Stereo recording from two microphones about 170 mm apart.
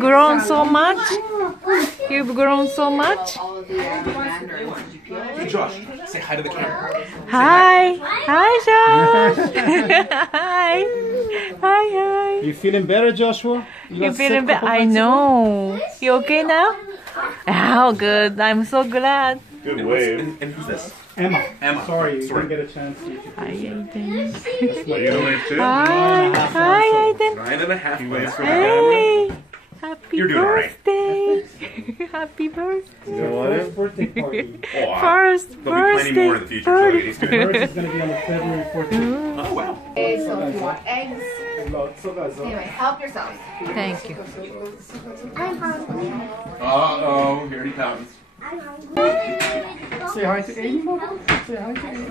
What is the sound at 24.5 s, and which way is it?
Speech, 5° right (ahead or behind).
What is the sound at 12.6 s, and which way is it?
Speech, 40° left (ahead or behind).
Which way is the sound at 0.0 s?
5° left (ahead or behind).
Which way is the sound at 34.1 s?
Centre (ahead or behind).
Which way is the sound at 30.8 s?
5° right (ahead or behind).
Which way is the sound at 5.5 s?
20° right (ahead or behind).